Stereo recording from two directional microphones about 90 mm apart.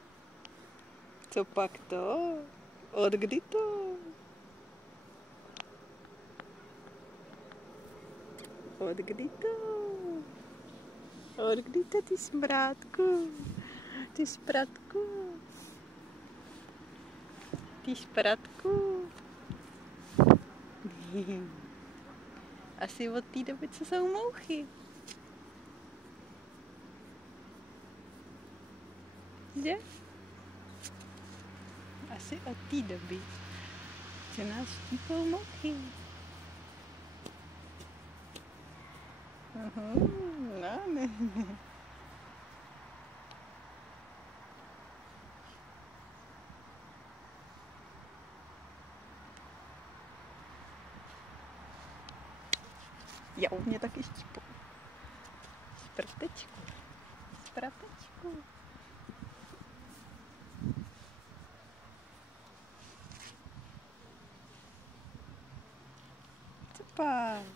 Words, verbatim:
Co pak to? Od kdy to? Od kdy to? Od kdy to, ty smrádku? Ty spratku? Ty spratku? Asi od té doby, co jsou mouchy. Že? Asi od té doby, co nás štípou mouchy. Uhum, no, ne. Já u mě taky štípou. Spratečku. Spratečku. Co pak?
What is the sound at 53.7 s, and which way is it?
Speech, 35° right (ahead or behind).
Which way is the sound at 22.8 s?
5° left (ahead or behind).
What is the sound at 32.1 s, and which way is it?
Speech, 5° left (ahead or behind).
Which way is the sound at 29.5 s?
15° right (ahead or behind).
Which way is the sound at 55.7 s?
20° left (ahead or behind).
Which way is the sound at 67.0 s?
20° left (ahead or behind).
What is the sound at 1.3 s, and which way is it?
Speech, 15° left (ahead or behind).